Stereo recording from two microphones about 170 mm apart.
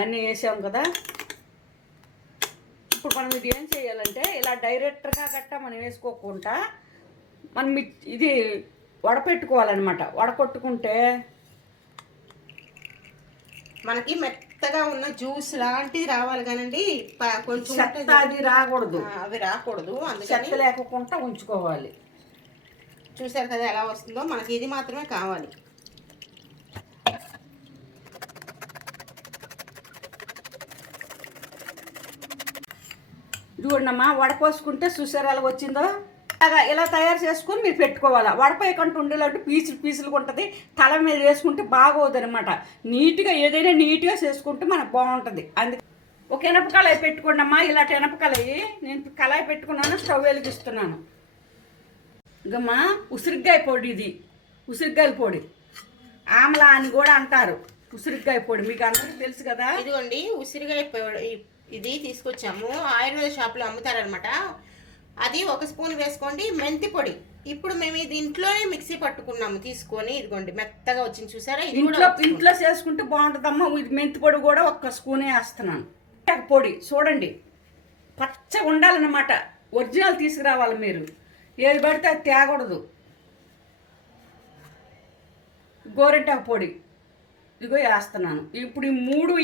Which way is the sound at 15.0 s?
5° left (ahead or behind).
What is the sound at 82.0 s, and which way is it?
A woman's voice, 50° left (ahead or behind).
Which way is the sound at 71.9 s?
45° left (ahead or behind).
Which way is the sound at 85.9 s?
35° left (ahead or behind).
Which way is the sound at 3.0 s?
25° left (ahead or behind).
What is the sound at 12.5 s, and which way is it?
Drip, 15° right (ahead or behind).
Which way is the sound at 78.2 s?
45° left (ahead or behind).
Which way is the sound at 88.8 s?
45° left (ahead or behind).